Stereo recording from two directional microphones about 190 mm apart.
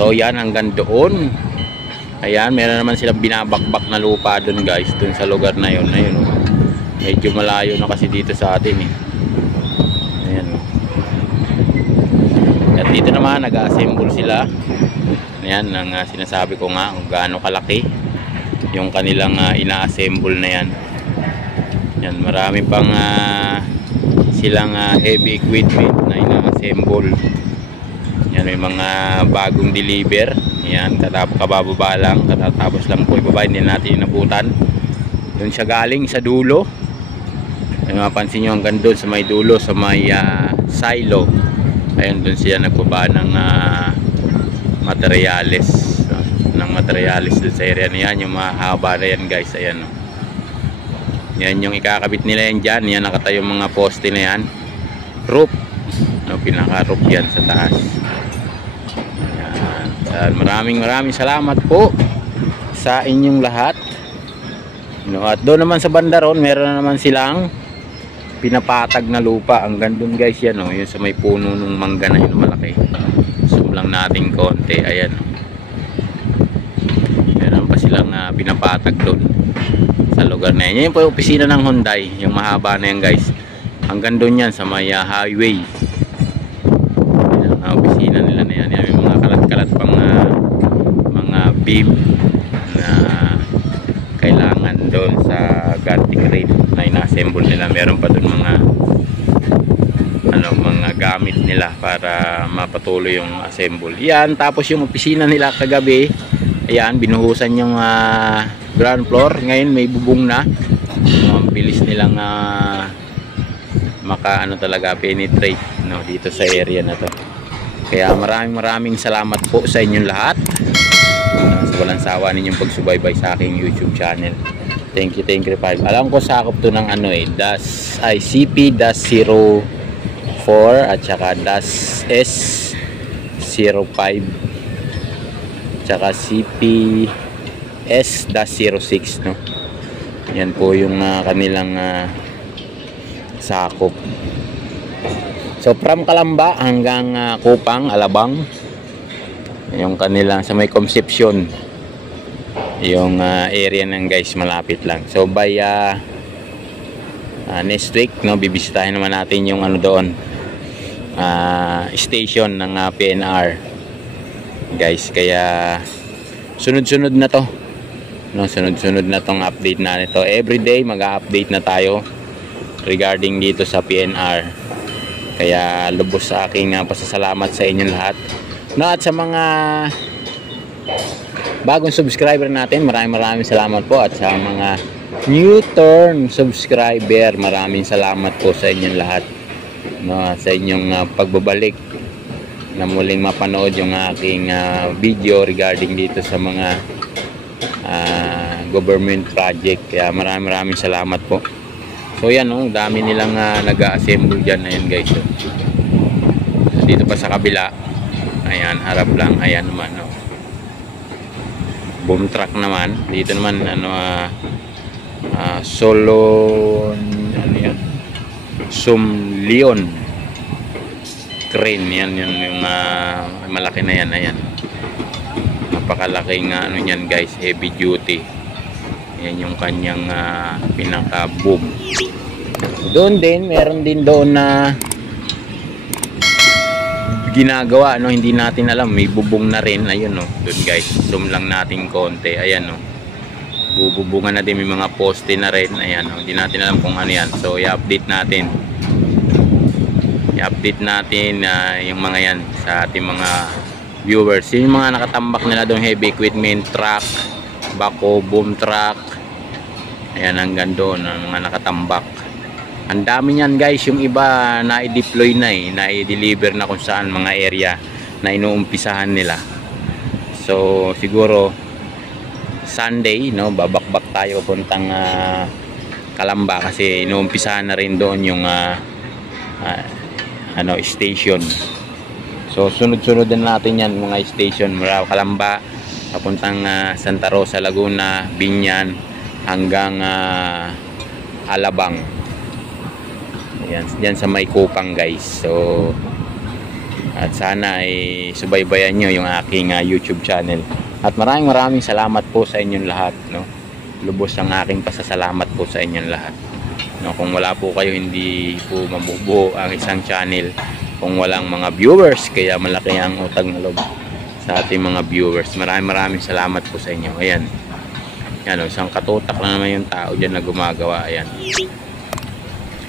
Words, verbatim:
So yan, hanggang doon. Ayan, meron naman silang binabakbak na lupa doon guys, doon sa lugar na yun. Ayun, oh. Medyo malayo na kasi dito sa atin eh. Ayan, oh. At dito naman nag-assemble sila. Ayan, ang uh, sinasabi ko nga kung gaano kalaki yung kanilang uh, ina-assemble na yan. Yan, marami pang uh, silang uh, heavy equipment na ina-assemble. Yan, may mga bagong deliver. Yan, katapos kabababa lang, katatapos lang po ibaba, hindi natin inabutan. Doon siya galing sa dulo. Ay, mapansin nyo hanggang doon sa may dulo, sa may uh, silo. Ayun, doon siya nagbaba ng uh, materyales. So, ng materyales doon sa area na yan, yung mahaba na yan guys. Ayan, oh. Yan yung ikakabit nila yan dyan. Yan nakatayo mga poste na yan. Roof, no, pinaka roof yan sa taas. Yan. Maraming maraming salamat po sa inyong lahat, no, at doon naman sa bandaron meron na naman silang pinapatag na lupa. Ang gandun guys yan, no, yun sa may puno ng mangga na yun malaki. Zoom lang natin konti. Ayan, meron pa silang uh, pinapatag doon sa lugar na yan. Yan po yung opisina ng Hyundai, yung mahaba na yan guys. Hanggang doon yan sa may uh, highway. Yan ang opisina nila na yan. Yan may mga kalat-kalat pang uh, mga beam na kailangan doon sa ganti crane na ina-assemble nila. Meron pa doon mga ano, mga gamit nila para mapatuloy yung assemble. Yan, tapos yung opisina nila kagabi, ayan, binuhusan yung uh, ground floor. Ngayon may bubong na. Ang bilis nilang uh, maka ano talaga penetrate, no, dito sa area na to. Kaya maraming maraming salamat po sa inyong lahat, uh, sa walang sawa ninyong pagsubaybay sa aking YouTube channel. Thank you, thank you. Alam ko sakop to ng ano eh, dash I C P zero four at saka dash S zero five tsaka C P S zero six, no. Yan po yung uh, kanilang uh, sakop. So from Calamba hanggang uh, Kupang, Alabang, yung kanilang sa may Concepcion, yung uh, area ng guys, malapit lang. So by uh, uh, next week, no, bibisitahin naman natin yung ano doon, uh, station ng uh, P N R guys. Kaya sunod-sunod na to. No, sunod-sunod na tong update na nito. Everyday mag-update na tayo regarding dito sa P N R. Kaya lubos sa aking uh, pasasalamat sa inyong lahat. No, at sa mga bagong subscriber natin, maraming maraming salamat po. At sa mga new turn subscriber, maraming salamat po sa inyong lahat. No, sa inyong uh, pagbabalik na muling mapanood yung aking uh, video regarding dito sa mga Uh, government project. Kaya maraming maraming salamat po. So yan, oh, dami nilang uh, nag-assemble dyan. Ayan guys, oh. So, dito pa sa kabila, ayan, harap lang, ayan naman, oh. Boom truck naman. Dito naman ano, uh, uh, solo ano yan, Sumleon crane. Yan, yan yung uh, malaki na yan. Ayan, napakalaking uh, ano yan guys, heavy duty. Yan yung kanyang uh, pinaka boom. Doon din, meron din doon na ginagawa, no, hindi natin alam, may bubong na rin. Ayun, no, doon guys, zoom lang natin konti. Ayan, no, bububungan na din, may mga poste na rin. Ayan, no, hindi natin alam kung ano yan. So i-update natin i-update natin uh, yung mga yan sa ating mga viewers. Yung mga nakatambak nila doon, heavy equipment truck, backhoe, boom truck, ayan, hanggang doon ang mga nakatambak. Ang dami niyan guys. Yung iba na i-deploy na eh, na i-deliver na kung saan mga area na inuumpisahan nila. So siguro Sunday, no, babakbak tayo puntang uh, Calamba kasi inuumpisahan na rin doon yung uh, uh, ano, station. So sunod-sunod din natin yan mga station mula Calamba papuntang uh, Santa Rosa, Laguna, Binyan hanggang uh, Alabang. Yan, yan sa may Kupang guys. So at sana ay subaybayan nyo yung aking uh, YouTube channel. At maraming maraming salamat po sa inyong lahat, no. Lubos ang aking pasasalamat po sa inyong lahat. No, kung wala po kayo, hindi po mabubuo ang isang channel kung walang mga viewers. Kaya malaki ang utang na loob sa ating mga viewers. Maraming maraming salamat po sa inyo. Ayan. Yan, o, isang katutak lang naman yung tao dyan na gumagawa. Ayan.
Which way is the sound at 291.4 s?
10° right (ahead or behind).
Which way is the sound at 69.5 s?
10° left (ahead or behind).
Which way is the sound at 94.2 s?
Centre (ahead or behind).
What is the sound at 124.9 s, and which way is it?
Speech, 20° right (ahead or behind).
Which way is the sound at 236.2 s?
Centre (ahead or behind).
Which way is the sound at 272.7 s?
Centre (ahead or behind).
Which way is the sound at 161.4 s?
Centre (ahead or behind).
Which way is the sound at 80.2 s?
5° left (ahead or behind).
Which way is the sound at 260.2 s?
Centre (ahead or behind).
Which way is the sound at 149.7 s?
10° left (ahead or behind).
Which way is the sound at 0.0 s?
5° left (ahead or behind).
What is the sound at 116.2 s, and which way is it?
Speech, 5° right (ahead or behind).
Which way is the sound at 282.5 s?
20° left (ahead or behind).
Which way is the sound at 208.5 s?
Centre (ahead or behind).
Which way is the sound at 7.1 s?
Centre (ahead or behind).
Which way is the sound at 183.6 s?
25° right (ahead or behind).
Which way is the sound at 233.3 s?
20° right (ahead or behind).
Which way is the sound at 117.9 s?
10° right (ahead or behind).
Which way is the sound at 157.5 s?
10° right (ahead or behind).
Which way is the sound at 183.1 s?
50° right (ahead or behind).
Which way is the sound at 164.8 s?
5° left (ahead or behind).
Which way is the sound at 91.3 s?
5° left (ahead or behind).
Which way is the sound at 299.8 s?
10° left (ahead or behind).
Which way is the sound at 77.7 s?
5° left (ahead or behind).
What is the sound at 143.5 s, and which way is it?
A man's voice, 15° right (ahead or behind).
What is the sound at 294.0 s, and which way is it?
Speech, 10° right (ahead or behind).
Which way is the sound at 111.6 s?
Centre (ahead or behind).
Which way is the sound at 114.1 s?
Centre (ahead or behind).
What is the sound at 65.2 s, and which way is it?
Speech, 10° left (ahead or behind).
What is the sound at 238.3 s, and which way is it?
Speech, centre (ahead or behind).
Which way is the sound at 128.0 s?
5° right (ahead or behind).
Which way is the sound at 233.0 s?
30° right (ahead or behind).